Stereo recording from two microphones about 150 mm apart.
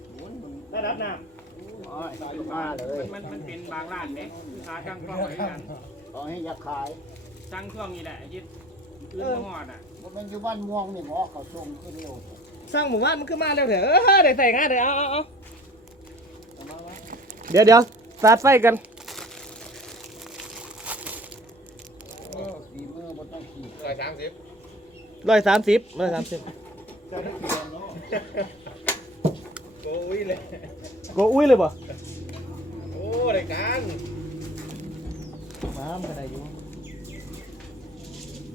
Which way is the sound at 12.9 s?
90° left.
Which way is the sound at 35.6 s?
10° left (ahead or behind).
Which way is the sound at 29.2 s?
45° right (ahead or behind).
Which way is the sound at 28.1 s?
90° left.